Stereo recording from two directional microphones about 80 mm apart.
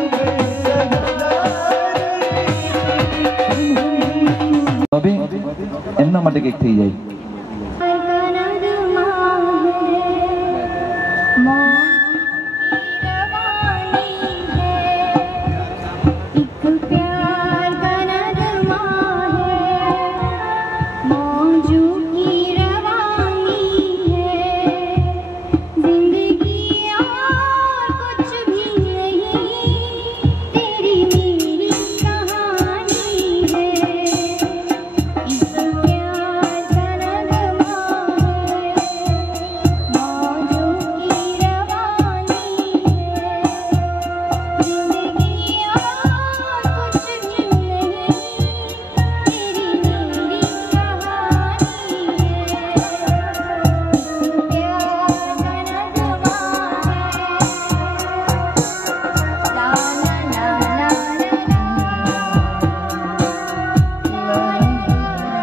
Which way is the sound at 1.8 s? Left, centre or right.
Right.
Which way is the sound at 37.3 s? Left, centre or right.
Centre.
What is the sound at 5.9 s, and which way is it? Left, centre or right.
A man's voice, centre.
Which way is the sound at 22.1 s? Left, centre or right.
Centre.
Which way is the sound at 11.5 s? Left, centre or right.
Right.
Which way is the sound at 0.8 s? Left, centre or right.
Left.